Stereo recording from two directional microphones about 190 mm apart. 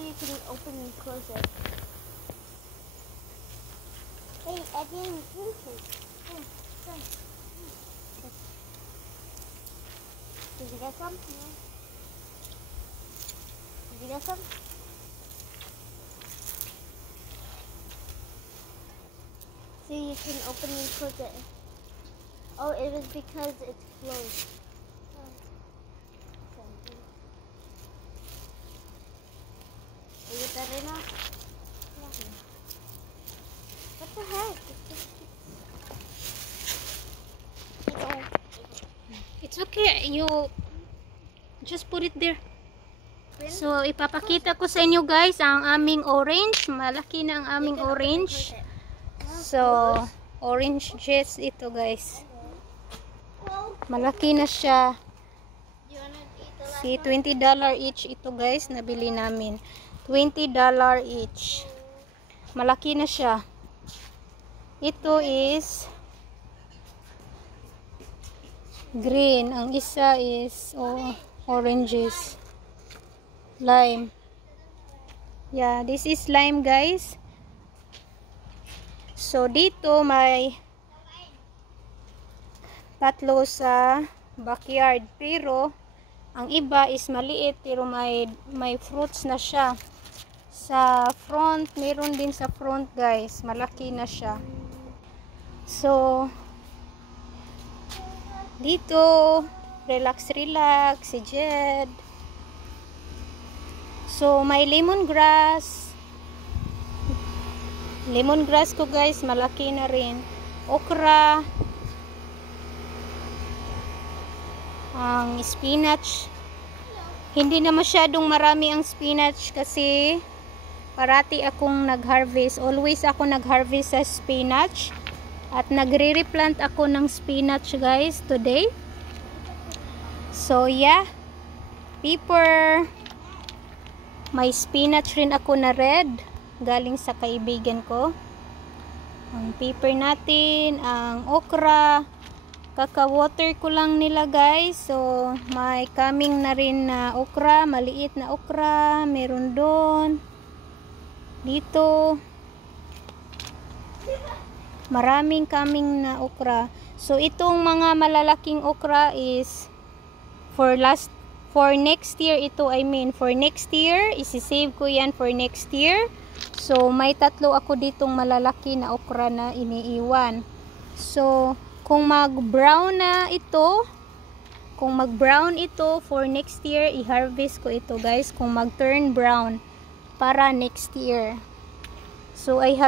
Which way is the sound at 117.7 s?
15° right (ahead or behind).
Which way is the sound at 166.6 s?
Centre (ahead or behind).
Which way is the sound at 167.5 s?
15° right (ahead or behind).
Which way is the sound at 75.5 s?
15° right (ahead or behind).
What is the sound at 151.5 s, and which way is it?
Speech, 15° right (ahead or behind).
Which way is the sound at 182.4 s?
5° right (ahead or behind).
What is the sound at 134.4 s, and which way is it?
A woman's voice, 10° right (ahead or behind).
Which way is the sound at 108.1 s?
25° right (ahead or behind).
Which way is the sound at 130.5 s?
15° right (ahead or behind).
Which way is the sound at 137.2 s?
15° right (ahead or behind).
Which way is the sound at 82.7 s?
15° right (ahead or behind).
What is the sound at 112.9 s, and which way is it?
Vehicle, 45° left (ahead or behind).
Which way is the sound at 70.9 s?
30° right (ahead or behind).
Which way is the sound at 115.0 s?
5° right (ahead or behind).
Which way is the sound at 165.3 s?
40° right (ahead or behind).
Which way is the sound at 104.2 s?
15° right (ahead or behind).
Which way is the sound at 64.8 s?
5° right (ahead or behind).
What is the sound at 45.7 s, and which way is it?
Speech, 5° right (ahead or behind).